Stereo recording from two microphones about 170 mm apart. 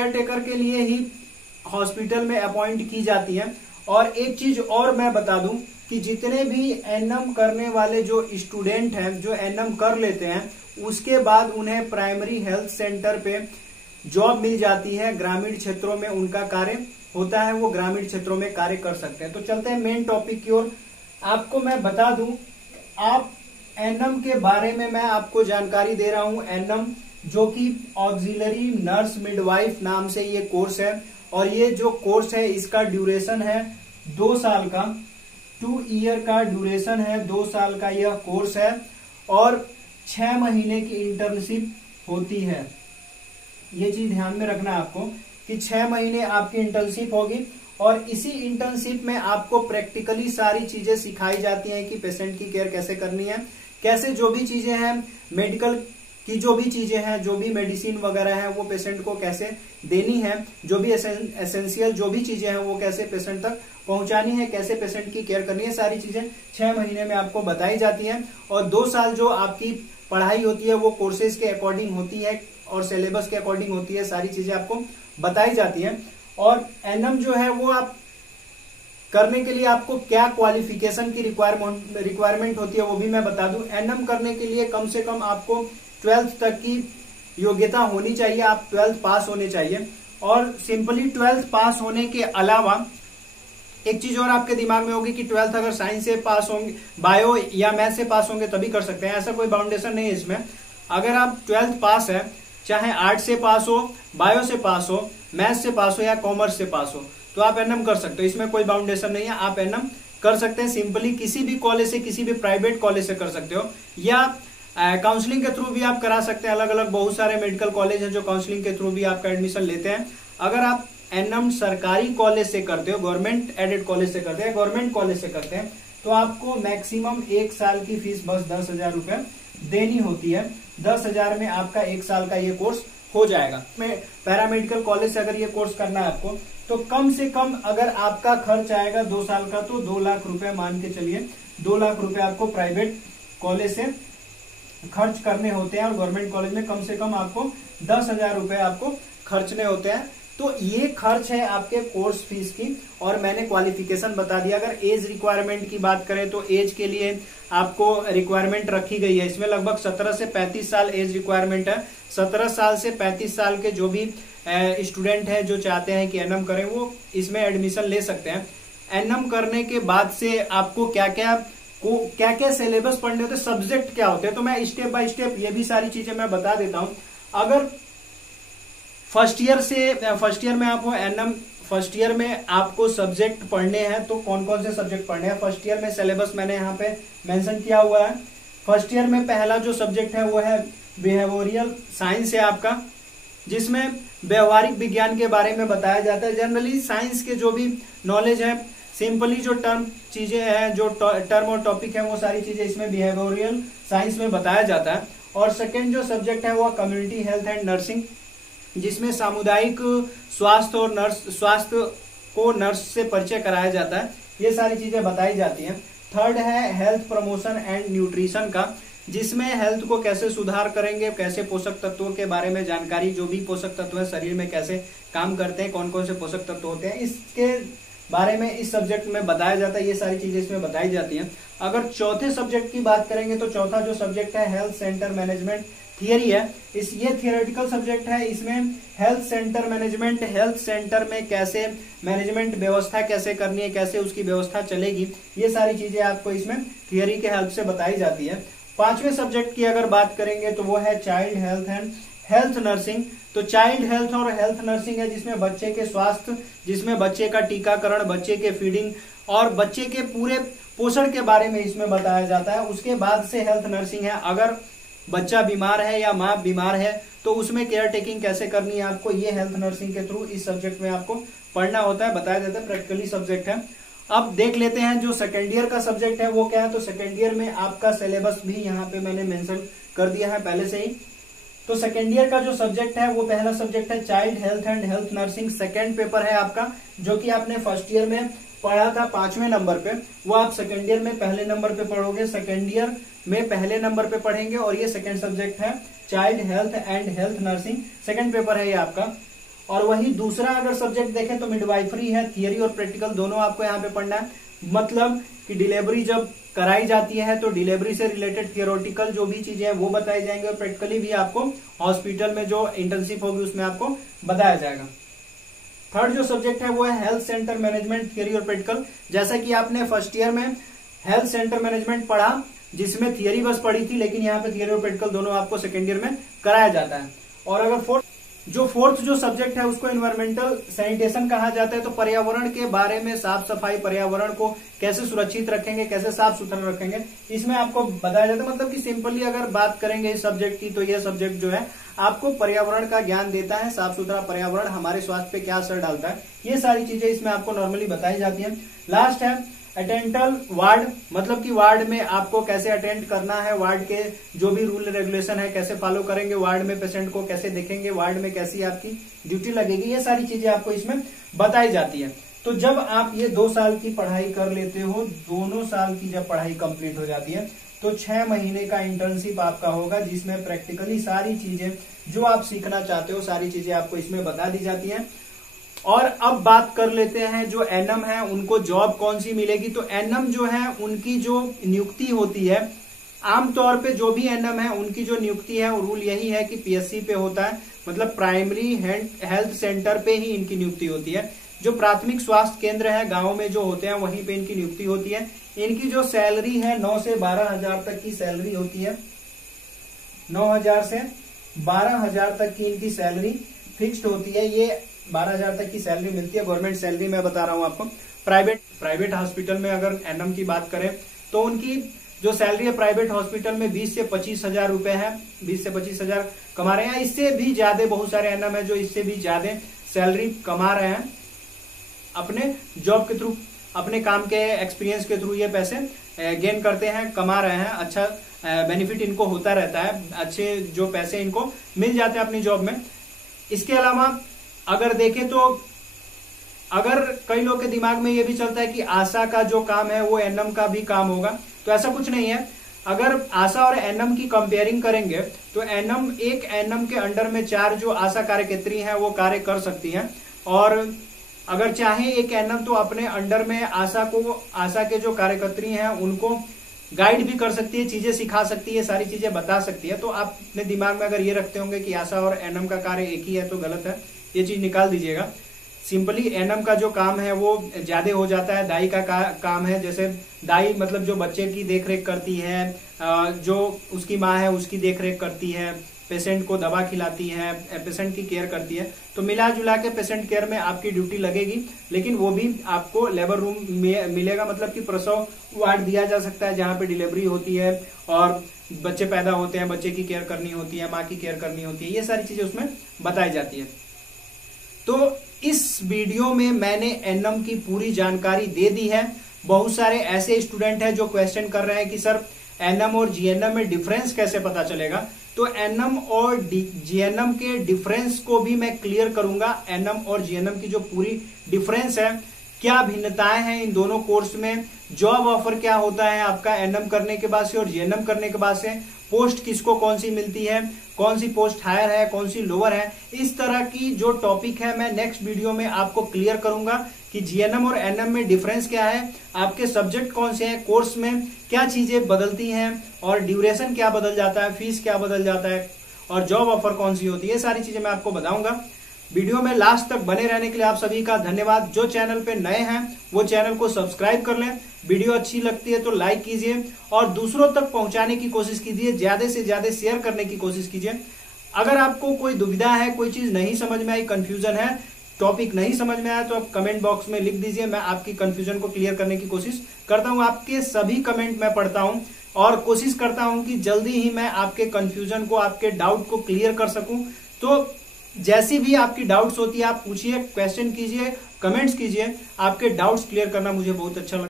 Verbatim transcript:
Caretaker के लिए ही hospital में अपॉइंट की जाती है। और एक चीज और मैं बता दूं कि जितने भी एनएम करने वाले जो स्टूडेंट हैं, जो एनएम कर लेते हैं, उसके बाद उन्हें प्राइमरी हेल्थ सेंटर पे जॉब मिल जाती है। ग्रामीण क्षेत्रों में उनका कार्य होता है, वो ग्रामीण क्षेत्रों में कार्य कर सकते हैं। तो चलते हैं मेन टॉपिक की ओर। आपको मैं बता दूं, आप एनएम के बारे में मैं आपको जानकारी दे रहा हूं। एनएम जो कि ऑक्सिलरी नर्स मिडवाइफ नाम से ये कोर्स है, और ये जो कोर्स है इसका ड्यूरेशन है दो साल का, टू ईयर का ड्यूरेशन है, दो साल का यह कोर्स है, और छह महीने की इंटर्नशिप होती है। ये चीज ध्यान में रखना आपको कि छह महीने आपकी इंटर्नशिप होगी, और इसी इंटर्नशिप में आपको प्रैक्टिकली सारी चीजें सिखाई जाती हैं कि पेशेंट की केयर कैसे करनी है, कैसे जो भी चीजें हैं मेडिकल की, जो भी चीजें हैं, जो भी मेडिसिन वगैरह है वो पेशेंट को कैसे देनी है, जो भी एसेंशियल जो भी चीजें हैं वो कैसे पेशेंट तक पहुंचानी है, कैसे पेशेंट की केयर करनी है, सारी चीजें छह महीने में आपको बताई जाती हैं। और दो साल जो आपकी पढ़ाई होती है वो कोर्सेज के अकॉर्डिंग होती है और सिलेबस के अकॉर्डिंग होती है, सारी चीजें आपको बताई जाती हैं। और एनएम जो है वो आप करने के लिए आपको क्या क्वालिफिकेशन की रिक्वायरमेंट रिक्वायरमेंट होती है वो भी मैं बता दूं। एनएम करने के लिए कम से कम आपको ट्वेल्थ तक की योग्यता होनी चाहिए, आप ट्वेल्थ पास होने चाहिए। और सिंपली ट्वेल्थ पास होने के अलावा एक चीज और आपके दिमाग में होगी कि ट्वेल्थ अगर साइंस से पास होंगे, बायो या मैथ से पास होंगे तभी कर सकते हैं, ऐसा कोई बाउंडेशन नहीं है इसमें। अगर आप ट्वेल्थ पास है, चाहे आर्ट से पास हो, बायो से पास हो, मैथ से पास हो या कॉमर्स से पास हो, तो आप एनएम कर सकते हो, इसमें कोई बाउंडेशन नहीं है, आप एनएम कर सकते हैं। सिंपली किसी भी कॉलेज से, किसी भी प्राइवेट कॉलेज से कर सकते हो, या काउंसलिंग के थ्रू भी आप करा सकते हैं। अलग अलग बहुत सारे मेडिकल कॉलेज हैं जो काउंसलिंग के थ्रू भी आपका एडमिशन लेते हैं। अगर आप एनएम सरकारी कॉलेज से करते हो, गवर्नमेंट एडेड कॉलेज से करते हैं, गवर्नमेंट कॉलेज से करते हैं, तो आपको मैक्सिमम एक साल की फीस बस दस हजार रुपए देनी होती है। दस हजार में आपका एक साल का ये कोर्स हो जाएगा। मैं पैरामेडिकल कॉलेज से अगर ये कोर्स करना है आपको, तो कम से कम अगर आपका खर्च आएगा दो साल का तो दो लाख रुपए मान के चलिए, दो लाख रुपए आपको प्राइवेट कॉलेज से खर्च करने होते हैं, और गवर्नमेंट कॉलेज में कम से कम आपको दस हजार रुपए आपको खर्चने होते हैं। तो ये खर्च है आपके कोर्स फीस की। और मैंने क्वालिफिकेशन बता दिया। अगर एज रिक्वायरमेंट की बात करें तो एज के लिए आपको रिक्वायरमेंट रखी गई है, इसमें लगभग सत्रह से पैंतीस साल एज रिक्वायरमेंट है। सत्रह साल से पैंतीस साल के जो भी स्टूडेंट हैं जो चाहते हैं कि एनएम करें वो इसमें एडमिशन ले सकते हैं। एनएम करने के बाद से आपको क्या क्या को क्या क्या सिलेबस पढ़ने होते हैं, सब्जेक्ट क्या होते हैं, तो मैं स्टेप बाय स्टेप ये भी सारी चीजें मैं बता देता हूं। अगर फर्स्ट ईयर से फर्स्ट ईयर में आप हो एनएम, फर्स्ट ईयर में आपको सब्जेक्ट पढ़ने हैं, तो कौन कौन से सब्जेक्ट पढ़ने हैं फर्स्ट ईयर में, सिलेबस मैंने यहाँ पे मेंशन किया हुआ है। फर्स्ट ईयर में पहला जो सब्जेक्ट है वो है बिहेवियरल साइंस है आपका, जिसमें व्यवहारिक विज्ञान के बारे में बताया जाता है। जनरली साइंस के जो भी नॉलेज है, सिंपली जो टर्म चीजें हैं, जो टर्म और टॉपिक है, वो सारी चीजें इसमें बिहेवियरल साइंस में बताया जाता है। और सेकेंड जो सब्जेक्ट है वो कम्युनिटी हेल्थ एंड नर्सिंग, जिसमें सामुदायिक स्वास्थ्य और नर्स स्वास्थ्य को नर्स से परिचय कराया जाता है, ये सारी चीजें बताई जाती हैं। थर्ड है हेल्थ प्रमोशन एंड न्यूट्रिशन का, जिसमें हेल्थ को कैसे सुधार करेंगे, कैसे पोषक तत्वों के बारे में जानकारी, जो भी पोषक तत्व है शरीर में कैसे काम करते हैं, कौन कौन से पोषक तत्व होते हैं, इसके बारे में इस सब्जेक्ट में बताया जाता है। ये सारी चीजें इसमें बताई जाती हैं। अगर चौथे सब्जेक्ट की बात करेंगे तो चौथा जो सब्जेक्ट है हेल्थ सेंटर मैनेजमेंट थियरी है। इस ये थियोरेटिकल सब्जेक्ट है, इसमें health centre management, health centre में कैसे मैनेजमेंट व्यवस्था कैसे करनी है, कैसे उसकी व्यवस्था चलेगी, ये सारी चीजें आपको इसमें थियरी के हेल्प से बताई जाती है। पांचवें सब्जेक्ट की अगर बात करेंगे तो वो है child health and health nursing. तो चाइल्ड हेल्थ और हेल्थ नर्सिंग है, जिसमें बच्चे के स्वास्थ्य, जिसमें बच्चे का टीकाकरण, बच्चे के फीडिंग और बच्चे के पूरे पोषण के बारे में इसमें बताया जाता है। उसके बाद से हेल्थ नर्सिंग है, अगर बच्चा बीमार है या माँ बीमार है तो उसमें केयर टेकिंग कैसे करनी है आपको, ये हेल्थ नर्सिंग के थ्रू इस सब्जेक्ट में आपको पढ़ना होता है, बताया जाता है, प्रैक्टिकली सब्जेक्ट है। अब देख लेते हैं जो सेकेंड ईयर का सब्जेक्ट है वो क्या है। तो सेकेंड ईयर में आपका सिलेबस भी यहाँ पे मैंने मेंशन कर दिया है पहले से ही। तो सेकेंड ईयर का जो सब्जेक्ट है वो पहला सब्जेक्ट है child health and health nursing. Second paper है आपका, जो कि आपने फर्स्ट ईयर में पढ़ा था पांचवें नंबर पे, वो आप सेकेंड ईयर में पहले नंबर पे पढ़ोगे, सेकेंड ईयर में पहले नंबर पे पढ़ेंगे। और ये सेकेंड सब्जेक्ट है child health and health nursing, second paper है ये आपका। और वही दूसरा अगर सब्जेक्ट देखें तो मिडवाइफरी है, थियरी और प्रैक्टिकल दोनों आपको यहाँ पे पढ़ना है। मतलब कि डिलीवरी जब कराई जाती है तो डिलीवरी से रिलेटेड थियोरेटिकल जो भी चीजें हैं वो बताई जाएंगे और प्रैक्टिकली भी आपको हॉस्पिटल में जो इंटर्नशिप होगी उसमें आपको बताया जाएगा। थर्ड जो सब्जेक्ट है वो है हेल्थ सेंटर मैनेजमेंट थियरी और प्रैक्टिकल। जैसा कि आपने फर्स्ट ईयर में हेल्थ सेंटर मैनेजमेंट पढ़ा जिसमें थियरी बस पढ़ी थी, लेकिन यहाँ पे थियरी और प्रैक्टिकल दोनों आपको सेकेंड ईयर में कराया जाता है। और अगर फोर्थ जो फोर्थ जो सब्जेक्ट है उसको एनवायरमेंटल सैनिटेशन कहा जाता है। तो पर्यावरण के बारे में, साफ सफाई, पर्यावरण को कैसे सुरक्षित रखेंगे, कैसे साफ सुथरा रखेंगे, इसमें आपको बताया जाता है। मतलब कि सिंपली अगर बात करेंगे इस सब्जेक्ट की तो यह सब्जेक्ट जो है आपको पर्यावरण का ज्ञान देता है। साफ सुथरा पर्यावरण हमारे स्वास्थ्य पे क्या असर डालता है, ये सारी चीजें इसमें आपको नॉर्मली बताई जाती है। लास्ट है अटेंडल वार्ड, मतलब कि वार्ड में आपको कैसे अटेंड करना है, वार्ड के जो भी रूल रेगुलेशन है कैसे फॉलो करेंगे, वार्ड में पेशेंट को कैसे देखेंगे, वार्ड में कैसी आपकी ड्यूटी लगेगी, ये सारी चीजें आपको इसमें बताई जाती है। तो जब आप ये दो साल की पढ़ाई कर लेते हो, दोनों साल की जब पढ़ाई कंप्लीट हो जाती है तो छह महीने का इंटर्नशिप आपका होगा जिसमें प्रैक्टिकली सारी चीजें जो आप सीखना चाहते हो सारी चीजें आपको इसमें बता दी जाती हैं। और अब बात कर लेते हैं जो एनएम है उनको जॉब कौन सी मिलेगी। तो एनएम जो है उनकी जो नियुक्ति होती है, आमतौर पे जो भी एनएम है उनकी जो नियुक्ति है रूल यही है कि पीएससी पे होता है, मतलब प्राइमरी हेल्थ सेंटर पे ही इनकी नियुक्ति होती है। जो प्राथमिक स्वास्थ्य केंद्र है गाँव में जो होते हैं वहीं पे इनकी नियुक्ति होती है। इनकी जो सैलरी है नौ से बारह हजार तक की सैलरी होती है, नौ हजार से बारह हजार तक की इनकी सैलरी फिक्स्ड होती है। ये बारह हजार तक की सैलरी मिलती है, गवर्नमेंट सैलरी मैं बता रहा हूं आपको। प्राइवेट प्राइवेट हॉस्पिटल में अगर एनएम की बात करें तो उनकी जो सैलरी है प्राइवेट हॉस्पिटल में बीस से पच्चीस हजार रुपए है, बीस से पच्चीस हजार कमा रहे हैं। इससे भी ज्यादा बहुत सारे एनएम है जो इससे भी ज्यादा सैलरी कमा रहे हैं अपने जॉब के थ्रू, अपने काम के एक्सपीरियंस के थ्रू ये पैसे गेन करते हैं, कमा रहे हैं। अच्छा बेनिफिट इनको होता रहता है, अच्छे जो पैसे इनको मिल जाते हैं अपनी जॉब में। इसके अलावा अगर देखें तो अगर कई लोग के दिमाग में ये भी चलता है कि आशा का जो काम है वो एनएम का भी काम होगा, तो ऐसा कुछ नहीं है। अगर आशा और एनएम की कंपेयरिंग करेंगे तो एनएम एक एनएम के अंडर में चार जो आशा कार्यकर्त्री हैं वो कार्य कर सकती हैं, और अगर चाहे एक एनएम तो अपने अंडर में आशा को आशा के जो कार्यकर्त्री हैं उनको गाइड भी कर सकती है, चीजें सिखा सकती है, सारी चीजें बता सकती है। तो आप अपने दिमाग में अगर ये रखते होंगे कि आशा और एनएम का कार्य एक ही है तो गलत है, ये चीज निकाल दीजिएगा। सिंपली एनएम का जो काम है वो ज्यादा हो जाता है, दाई का, का काम है। जैसे दाई मतलब जो बच्चे की देखरेख करती है, जो उसकी माँ है उसकी देखरेख करती है, पेशेंट को दवा खिलाती है, पेशेंट की केयर करती है। तो मिला जुला के पेशेंट केयर में आपकी ड्यूटी लगेगी, लेकिन वो भी आपको लेबर रूम में मिलेगा। मतलब कि प्रसव वार्ड दिया जा सकता है जहाँ पे डिलीवरी होती है और बच्चे पैदा होते हैं, बच्चे की केयर करनी होती है, माँ की केयर करनी होती है, ये सारी चीजें उसमें बताई जाती है। तो इस वीडियो में मैंने एनएम की पूरी जानकारी दे दी है। बहुत सारे ऐसे स्टूडेंट हैं जो क्वेश्चन कर रहे हैं कि सर एनएम और जीएनएम में डिफरेंस कैसे पता चलेगा। तो एनएम और जीएनएम के डिफरेंस को भी मैं क्लियर करूंगा। एनएम और जीएनएम की जो पूरी डिफरेंस है, क्या भिन्नताएं हैं इन दोनों कोर्स में, जॉब ऑफर क्या होता है आपका एनएम करने के बाद से और जीएनएम करने के बाद से, पोस्ट किसको कौन सी मिलती है, कौन सी पोस्ट हायर है, कौन सी लोअर है, इस तरह की जो टॉपिक है मैं नेक्स्ट वीडियो में आपको क्लियर करूंगा कि जीएनएम और एनएम में डिफरेंस क्या है, आपके सब्जेक्ट कौन से हैं, कोर्स में क्या चीजें बदलती हैं और ड्यूरेशन क्या बदल जाता है, फीस क्या बदल जाता है और जॉब ऑफर कौन सी होती है, ये सारी चीजें मैं आपको बताऊंगा। वीडियो में लास्ट तक बने रहने के लिए आप सभी का धन्यवाद। जो चैनल पे नए हैं वो चैनल को सब्सक्राइब कर लें, वीडियो अच्छी लगती है तो लाइक कीजिए और दूसरों तक पहुंचाने की कोशिश कीजिए, ज्यादा से ज्यादा शेयर करने की कोशिश कीजिए। अगर आपको कोई दुविधा है, कोई चीज नहीं समझ में आई, कंफ्यूजन है, टॉपिक नहीं समझ में आया तो आप कमेंट बॉक्स में लिख दीजिए, मैं आपकी कंफ्यूजन को क्लियर करने की कोशिश करता हूं। आपके सभी कमेंट मैं पढ़ता हूं और कोशिश करता हूं कि जल्दी ही मैं आपके कंफ्यूजन को, आपके डाउट को क्लियर कर सकूं। तो जैसी भी आपकी डाउट्स होती है आप पूछिए, क्वेश्चन कीजिए, कमेंट्स कीजिए, आपके डाउट्स क्लियर करना मुझे बहुत अच्छा लगता है।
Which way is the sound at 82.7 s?
20° right (ahead or behind).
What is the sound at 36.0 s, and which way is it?
Speech, 10° right (ahead or behind).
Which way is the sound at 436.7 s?
5° right (ahead or behind).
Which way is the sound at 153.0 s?
20° right (ahead or behind).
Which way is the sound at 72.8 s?
20° right (ahead or behind).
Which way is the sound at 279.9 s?
20° right (ahead or behind).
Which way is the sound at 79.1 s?
20° right (ahead or behind).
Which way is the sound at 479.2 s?
5° left (ahead or behind).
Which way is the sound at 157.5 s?
10° left (ahead or behind).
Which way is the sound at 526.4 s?
Centre (ahead or behind).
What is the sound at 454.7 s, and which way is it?
Speech, 5° right (ahead or behind).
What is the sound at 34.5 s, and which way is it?
Speech, 15° right (ahead or behind).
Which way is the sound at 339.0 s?
10° right (ahead or behind).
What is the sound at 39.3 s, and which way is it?
Speech, 15° right (ahead or behind).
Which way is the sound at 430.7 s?
Centre (ahead or behind).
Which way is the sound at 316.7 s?
10° right (ahead or behind).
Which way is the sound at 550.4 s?
Centre (ahead or behind).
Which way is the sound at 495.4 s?
Centre (ahead or behind).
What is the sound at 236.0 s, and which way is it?
Speech, 5° left (ahead or behind).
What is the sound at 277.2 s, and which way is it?
Speech, 15° right (ahead or behind).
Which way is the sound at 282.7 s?
10° right (ahead or behind).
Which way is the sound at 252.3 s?
5° left (ahead or behind).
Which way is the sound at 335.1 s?
10° right (ahead or behind).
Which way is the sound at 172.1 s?
15° right (ahead or behind).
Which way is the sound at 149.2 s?
25° right (ahead or behind).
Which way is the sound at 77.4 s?
20° right (ahead or behind).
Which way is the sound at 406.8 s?
20° right (ahead or behind).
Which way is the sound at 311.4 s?
5° right (ahead or behind).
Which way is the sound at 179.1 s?
5° left (ahead or behind).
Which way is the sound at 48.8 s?
15° right (ahead or behind).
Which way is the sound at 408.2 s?
Centre (ahead or behind).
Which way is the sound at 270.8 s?
Centre (ahead or behind).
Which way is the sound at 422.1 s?
10° right (ahead or behind).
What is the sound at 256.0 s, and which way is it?
Speech, centre (ahead or behind).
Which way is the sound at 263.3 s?
Centre (ahead or behind).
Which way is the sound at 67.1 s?
20° right (ahead or behind).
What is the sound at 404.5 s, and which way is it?
Speech, 20° right (ahead or behind).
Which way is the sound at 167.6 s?
Centre (ahead or behind).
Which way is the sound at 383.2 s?
10° right (ahead or behind).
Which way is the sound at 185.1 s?
Centre (ahead or behind).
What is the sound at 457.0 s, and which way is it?
Speech, 5° right (ahead or behind).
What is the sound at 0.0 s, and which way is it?
Speech, 10° right (ahead or behind).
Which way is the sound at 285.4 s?
10° right (ahead or behind).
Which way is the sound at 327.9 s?
15° right (ahead or behind).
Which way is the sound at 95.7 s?
Centre (ahead or behind).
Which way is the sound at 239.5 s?
5° left (ahead or behind).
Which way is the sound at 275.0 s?
15° right (ahead or behind).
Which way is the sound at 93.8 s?
Centre (ahead or behind).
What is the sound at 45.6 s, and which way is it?
Speech, 15° right (ahead or behind).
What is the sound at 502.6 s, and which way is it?
Speech, 5° right (ahead or behind).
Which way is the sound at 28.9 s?
20° right (ahead or behind).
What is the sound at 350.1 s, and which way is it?
A man's voice, 10° right (ahead or behind).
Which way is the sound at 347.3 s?
5° right (ahead or behind).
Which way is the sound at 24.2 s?
15° right (ahead or behind).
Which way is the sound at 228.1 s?
Centre (ahead or behind).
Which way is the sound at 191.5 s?
Centre (ahead or behind).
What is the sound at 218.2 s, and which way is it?
A man's voice, 5° left (ahead or behind).